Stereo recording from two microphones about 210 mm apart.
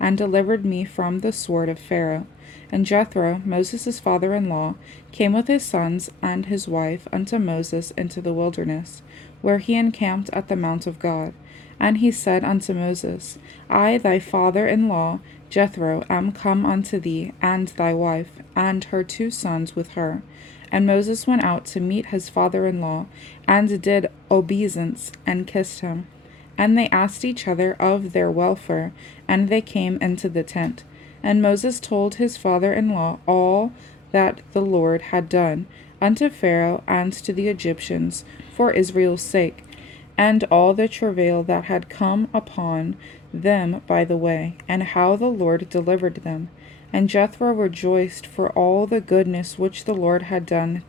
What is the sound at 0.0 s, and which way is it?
Speech, 30° left (ahead or behind).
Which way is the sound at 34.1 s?
30° left (ahead or behind).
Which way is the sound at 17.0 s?
30° left (ahead or behind).